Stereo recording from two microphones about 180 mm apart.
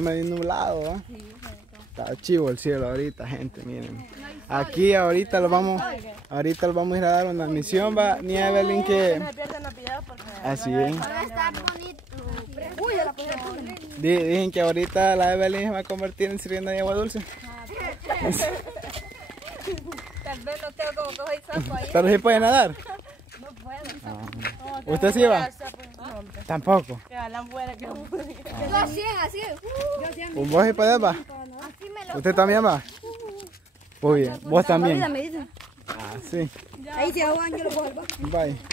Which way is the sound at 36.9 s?
60° left (ahead or behind).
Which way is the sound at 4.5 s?
5° right (ahead or behind).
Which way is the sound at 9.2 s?
15° left (ahead or behind).